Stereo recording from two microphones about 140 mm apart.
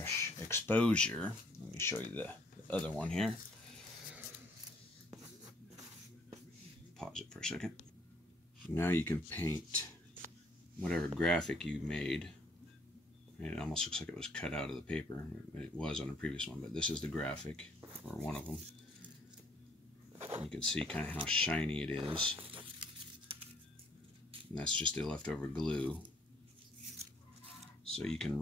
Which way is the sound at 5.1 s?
25° right (ahead or behind).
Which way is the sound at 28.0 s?
5° left (ahead or behind).